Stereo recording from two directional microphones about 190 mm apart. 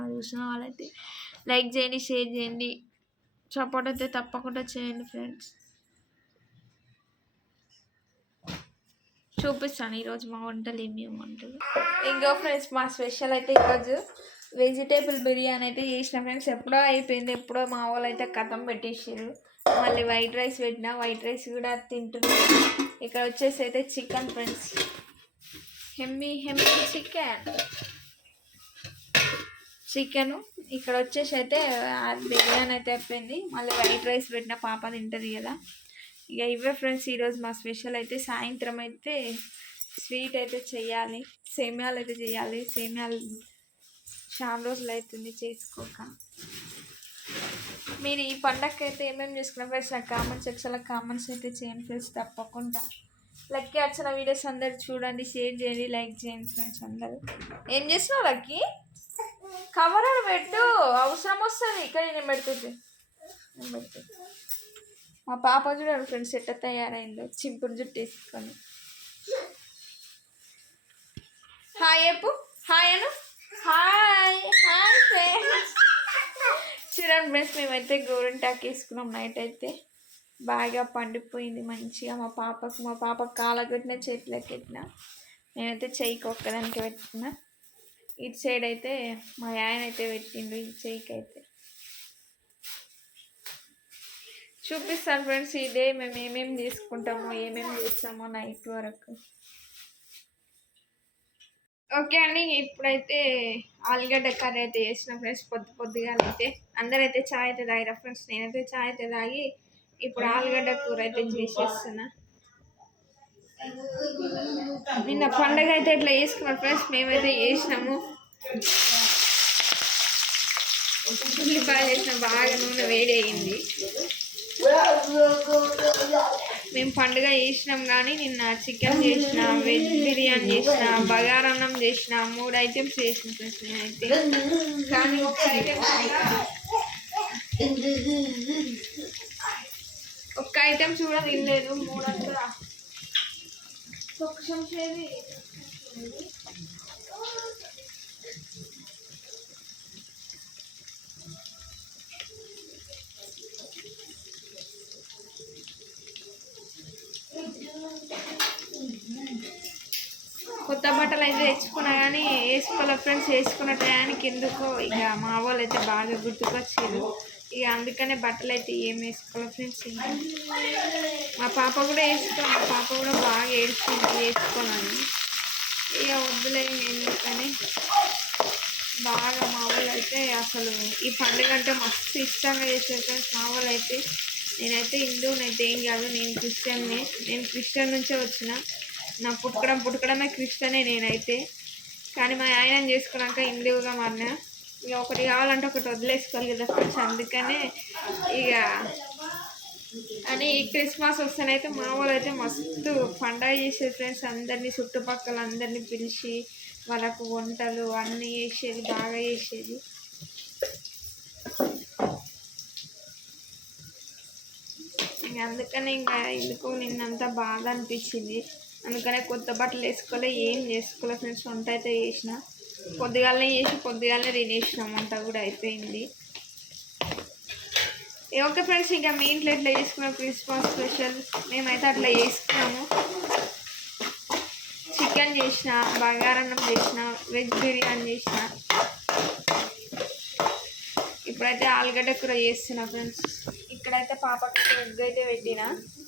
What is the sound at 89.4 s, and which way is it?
Speech, 15° left (ahead or behind).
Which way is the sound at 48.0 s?
5° left (ahead or behind).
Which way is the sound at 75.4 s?
15° right (ahead or behind).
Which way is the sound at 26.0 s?
5° left (ahead or behind).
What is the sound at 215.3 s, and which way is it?
A woman's voice, 5° left (ahead or behind).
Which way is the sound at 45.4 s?
10° left (ahead or behind).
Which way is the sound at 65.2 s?
15° left (ahead or behind).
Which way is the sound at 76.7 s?
15° left (ahead or behind).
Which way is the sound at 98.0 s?
15° left (ahead or behind).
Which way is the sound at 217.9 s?
10° left (ahead or behind).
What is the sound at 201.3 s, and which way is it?
A woman's voice, 5° left (ahead or behind).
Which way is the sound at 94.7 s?
Centre (ahead or behind).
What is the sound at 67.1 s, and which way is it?
Speech, 20° left (ahead or behind).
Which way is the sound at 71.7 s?
15° left (ahead or behind).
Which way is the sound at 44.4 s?
10° left (ahead or behind).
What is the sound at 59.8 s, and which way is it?
Speech, 10° left (ahead or behind).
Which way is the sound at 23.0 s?
10° left (ahead or behind).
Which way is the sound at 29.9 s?
5° left (ahead or behind).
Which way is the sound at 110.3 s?
10° left (ahead or behind).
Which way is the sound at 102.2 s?
5° left (ahead or behind).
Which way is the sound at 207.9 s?
5° left (ahead or behind).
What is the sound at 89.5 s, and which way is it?
Speech, centre (ahead or behind).